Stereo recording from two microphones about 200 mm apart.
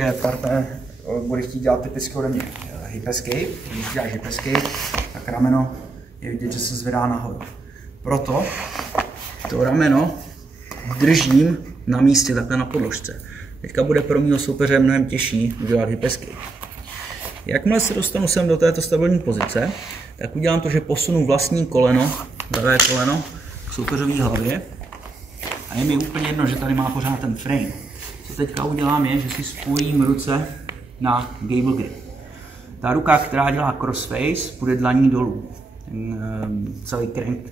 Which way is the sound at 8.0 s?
Centre (ahead or behind).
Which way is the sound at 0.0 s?
Centre (ahead or behind).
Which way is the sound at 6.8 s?
10° left (ahead or behind).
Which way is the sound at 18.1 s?
Centre (ahead or behind).